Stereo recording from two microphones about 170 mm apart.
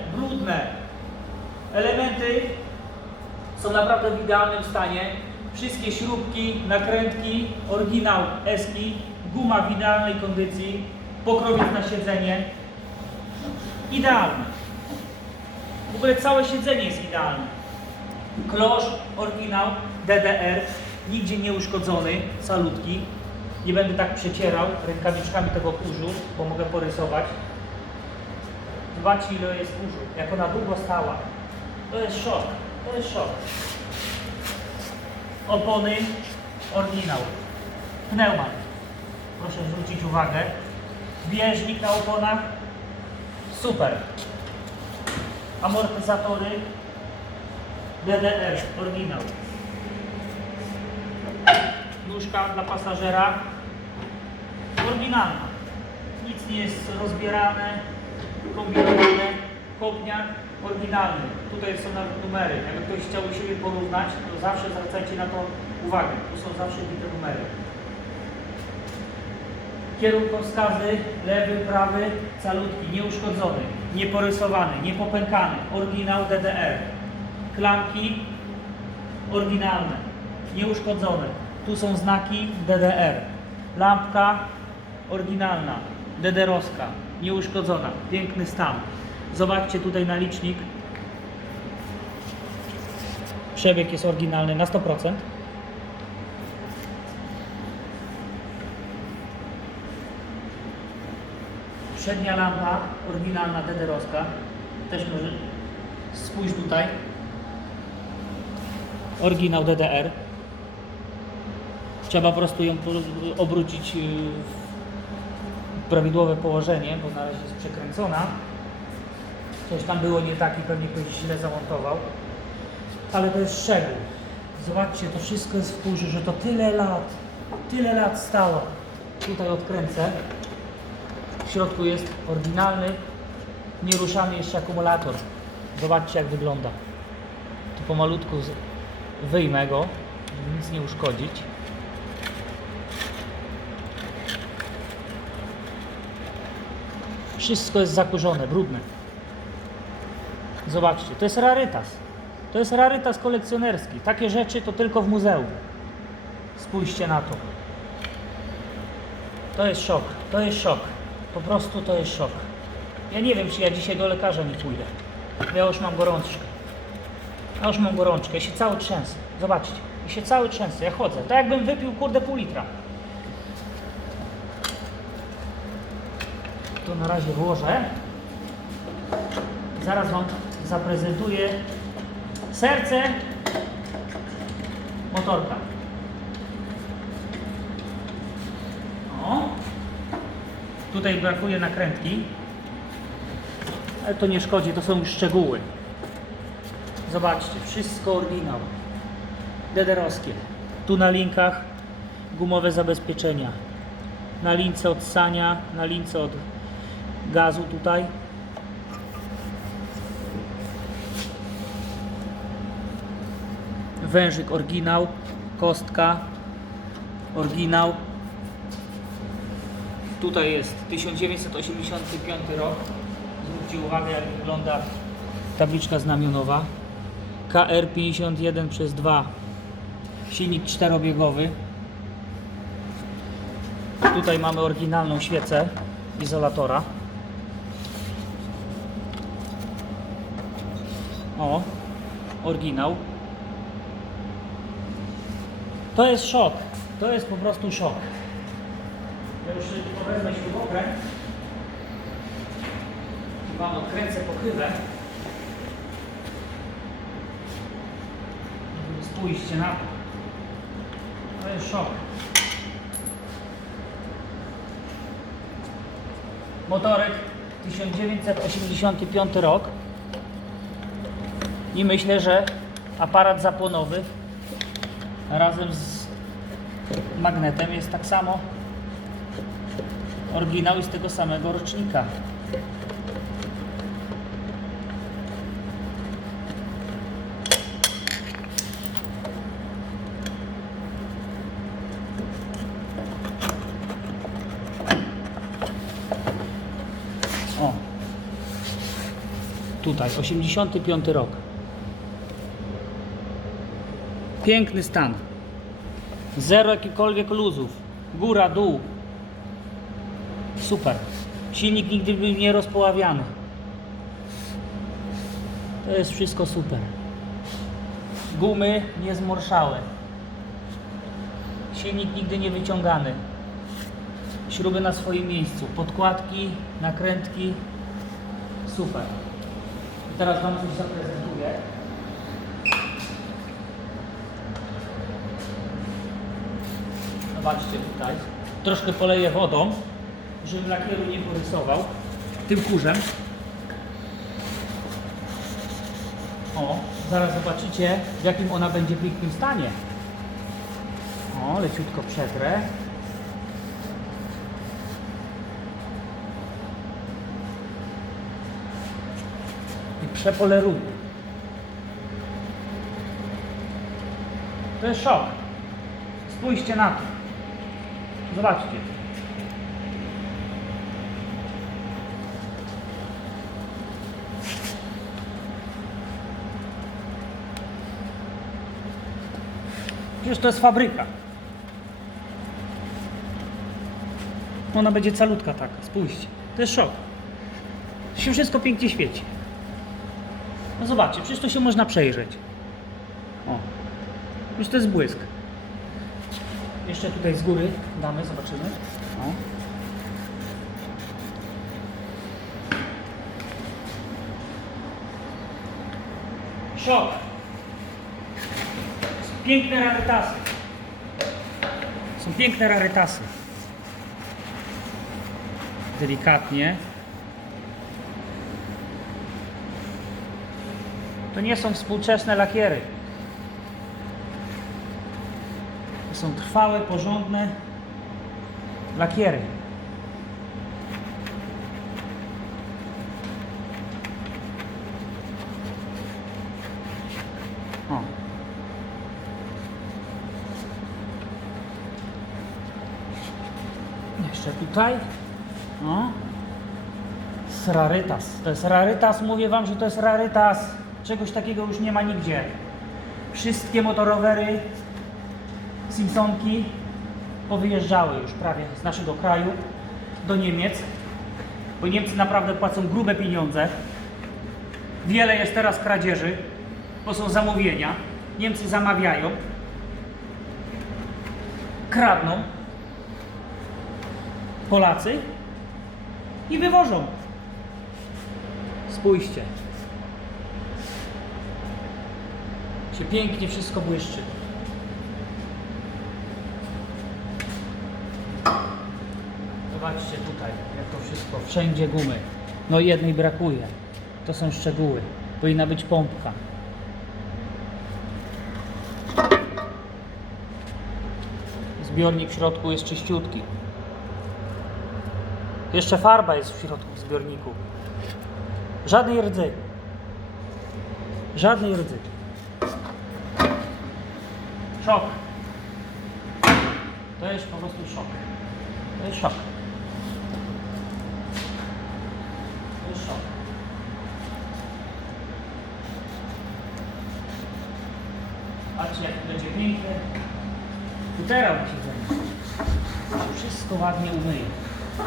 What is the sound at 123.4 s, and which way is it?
Speech, 20° right (ahead or behind).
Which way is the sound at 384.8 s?
50° left (ahead or behind).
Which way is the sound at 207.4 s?
30° right (ahead or behind).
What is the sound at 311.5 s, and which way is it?
A man's voice, 45° left (ahead or behind).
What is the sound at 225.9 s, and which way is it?
A man's voice, 40° left (ahead or behind).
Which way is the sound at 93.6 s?
40° right (ahead or behind).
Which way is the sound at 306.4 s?
45° left (ahead or behind).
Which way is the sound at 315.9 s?
55° left (ahead or behind).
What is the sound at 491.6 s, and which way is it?
Speech, 25° left (ahead or behind).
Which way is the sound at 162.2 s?
15° right (ahead or behind).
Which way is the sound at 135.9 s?
40° right (ahead or behind).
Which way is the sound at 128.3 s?
60° right (ahead or behind).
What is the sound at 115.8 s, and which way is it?
A man's voice, 35° left (ahead or behind).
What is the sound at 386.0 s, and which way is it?
A man's voice, 65° left (ahead or behind).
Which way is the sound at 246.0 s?
30° left (ahead or behind).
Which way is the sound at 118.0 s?
20° left (ahead or behind).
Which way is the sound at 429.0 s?
15° left (ahead or behind).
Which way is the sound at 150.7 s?
30° right (ahead or behind).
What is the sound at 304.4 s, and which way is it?
Speech, 65° left (ahead or behind).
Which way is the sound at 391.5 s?
60° left (ahead or behind).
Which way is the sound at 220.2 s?
10° right (ahead or behind).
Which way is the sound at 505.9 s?
25° left (ahead or behind).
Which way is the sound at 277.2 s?
35° left (ahead or behind).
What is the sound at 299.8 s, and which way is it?
Speech, 40° left (ahead or behind).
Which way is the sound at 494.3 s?
60° left (ahead or behind).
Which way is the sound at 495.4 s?
45° left (ahead or behind).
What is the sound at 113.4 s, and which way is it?
A man's voice, 35° left (ahead or behind).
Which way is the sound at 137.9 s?
35° right (ahead or behind).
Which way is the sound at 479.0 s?
65° left (ahead or behind).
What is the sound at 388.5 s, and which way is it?
Speech, 60° left (ahead or behind).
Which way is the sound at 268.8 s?
30° left (ahead or behind).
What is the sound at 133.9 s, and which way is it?
Speech, 30° right (ahead or behind).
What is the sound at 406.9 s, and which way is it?
Speech, 55° right (ahead or behind).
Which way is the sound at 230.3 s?
55° left (ahead or behind).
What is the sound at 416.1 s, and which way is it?
Speech, 65° right (ahead or behind).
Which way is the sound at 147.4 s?
25° right (ahead or behind).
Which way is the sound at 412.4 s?
60° right (ahead or behind).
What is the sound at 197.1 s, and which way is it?
A man's voice, 15° right (ahead or behind).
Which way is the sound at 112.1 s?
50° left (ahead or behind).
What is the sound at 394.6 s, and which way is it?
A man's voice, 65° left (ahead or behind).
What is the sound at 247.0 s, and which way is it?
A man's voice, 60° left (ahead or behind).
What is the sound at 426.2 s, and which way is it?
A woman's voice, 35° left (ahead or behind).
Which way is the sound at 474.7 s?
45° left (ahead or behind).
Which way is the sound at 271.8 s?
35° left (ahead or behind).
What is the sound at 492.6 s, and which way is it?
A man's voice, 50° left (ahead or behind).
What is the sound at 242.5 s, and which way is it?
Speech, centre (ahead or behind).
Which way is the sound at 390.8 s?
35° left (ahead or behind).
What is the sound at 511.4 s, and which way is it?
Speech, 20° left (ahead or behind).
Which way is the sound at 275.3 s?
35° left (ahead or behind).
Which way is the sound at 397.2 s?
50° left (ahead or behind).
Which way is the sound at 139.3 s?
30° right (ahead or behind).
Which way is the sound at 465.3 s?
5° left (ahead or behind).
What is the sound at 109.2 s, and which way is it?
A man's voice, 45° left (ahead or behind).